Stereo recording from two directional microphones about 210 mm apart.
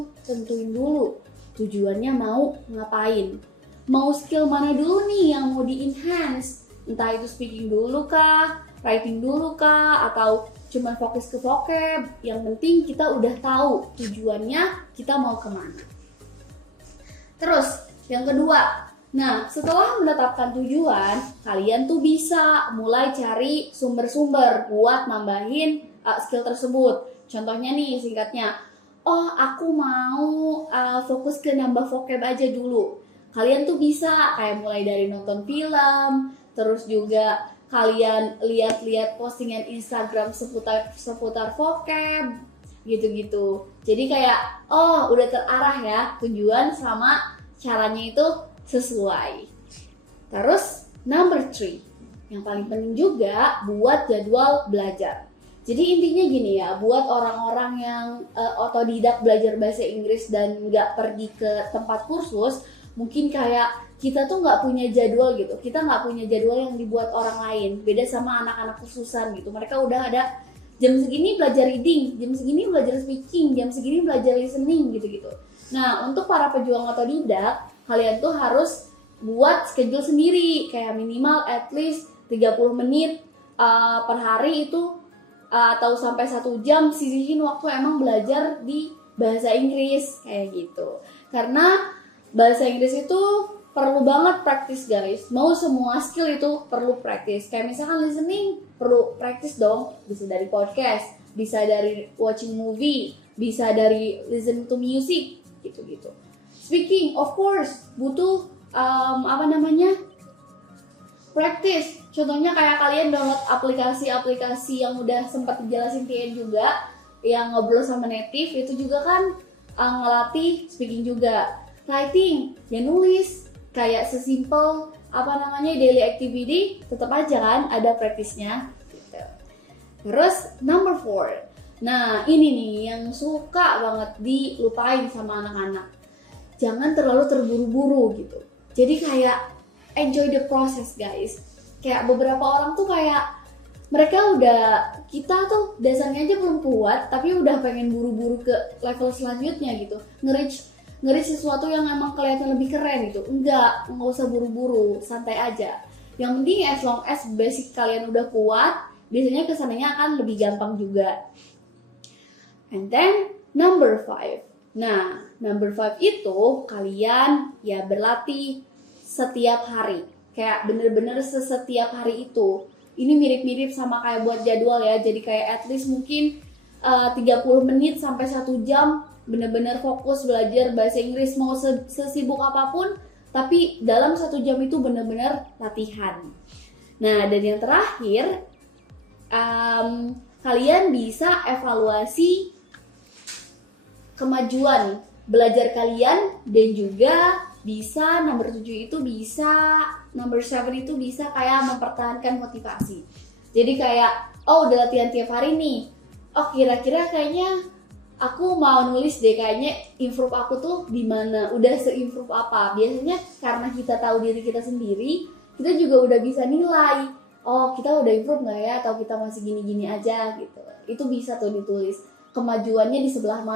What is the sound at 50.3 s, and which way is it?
A woman's voice, 30° left (ahead or behind).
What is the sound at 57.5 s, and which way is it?
Speech, 30° left (ahead or behind).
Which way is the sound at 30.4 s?
30° left (ahead or behind).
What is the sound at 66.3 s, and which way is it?
Speech, 30° left (ahead or behind).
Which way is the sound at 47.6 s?
30° left (ahead or behind).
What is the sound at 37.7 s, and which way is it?
Speech, 30° left (ahead or behind).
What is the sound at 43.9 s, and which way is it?
Speech, 35° left (ahead or behind).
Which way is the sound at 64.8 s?
30° left (ahead or behind).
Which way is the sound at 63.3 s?
30° left (ahead or behind).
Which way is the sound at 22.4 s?
30° left (ahead or behind).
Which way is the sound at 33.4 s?
30° left (ahead or behind).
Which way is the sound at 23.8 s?
30° left (ahead or behind).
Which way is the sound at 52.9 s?
35° left (ahead or behind).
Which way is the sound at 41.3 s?
30° left (ahead or behind).